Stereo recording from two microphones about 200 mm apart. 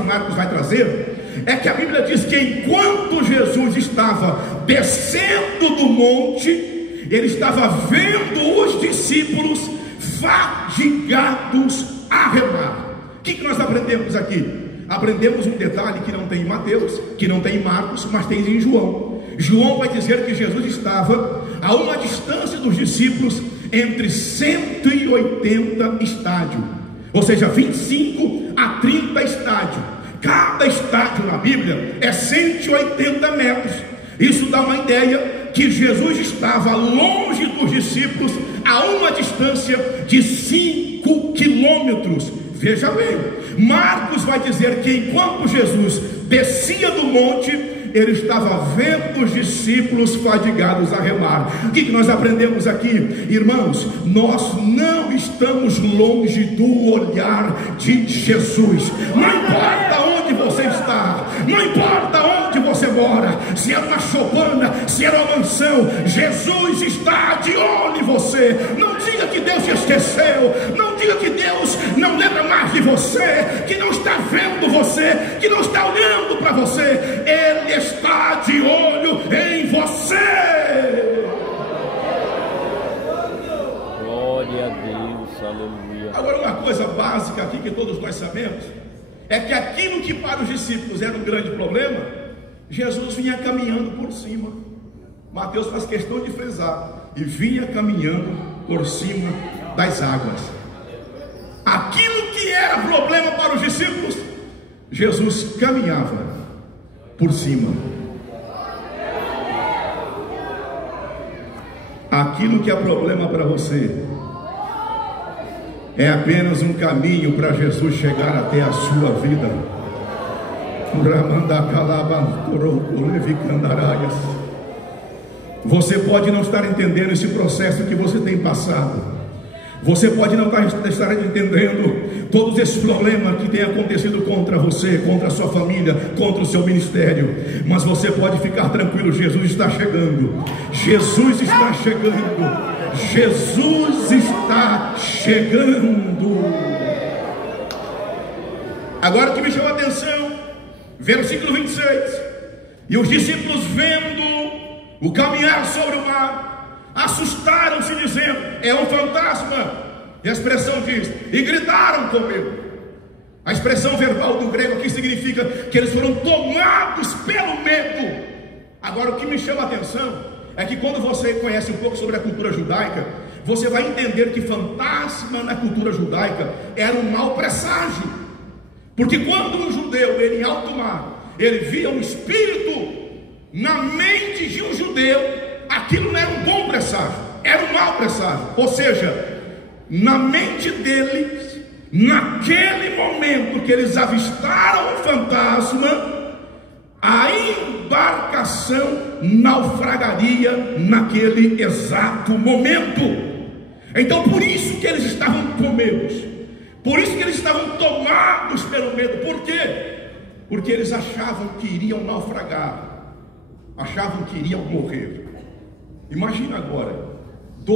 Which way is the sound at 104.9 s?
60° left (ahead or behind).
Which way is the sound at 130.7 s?
60° left (ahead or behind).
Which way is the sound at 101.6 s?
60° left (ahead or behind).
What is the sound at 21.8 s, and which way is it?
Speech, 60° left (ahead or behind).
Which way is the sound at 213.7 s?
60° left (ahead or behind).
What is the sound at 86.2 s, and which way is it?
Music, 60° left (ahead or behind).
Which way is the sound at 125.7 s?
60° left (ahead or behind).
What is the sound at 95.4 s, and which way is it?
A man's voice, 60° left (ahead or behind).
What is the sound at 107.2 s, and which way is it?
A man's voice, 60° left (ahead or behind).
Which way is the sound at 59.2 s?
60° left (ahead or behind).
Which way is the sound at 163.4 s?
60° left (ahead or behind).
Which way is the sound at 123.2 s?
60° left (ahead or behind).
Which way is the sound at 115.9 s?
60° left (ahead or behind).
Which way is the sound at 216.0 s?
60° left (ahead or behind).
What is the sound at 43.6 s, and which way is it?
Speech, 60° left (ahead or behind).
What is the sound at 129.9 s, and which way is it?
A man's voice, 60° left (ahead or behind).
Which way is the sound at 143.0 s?
60° left (ahead or behind).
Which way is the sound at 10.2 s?
60° left (ahead or behind).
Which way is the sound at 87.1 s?
60° left (ahead or behind).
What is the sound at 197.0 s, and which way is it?
Speech, 60° left (ahead or behind).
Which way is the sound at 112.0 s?
60° left (ahead or behind).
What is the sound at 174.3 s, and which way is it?
A man's voice, 60° left (ahead or behind).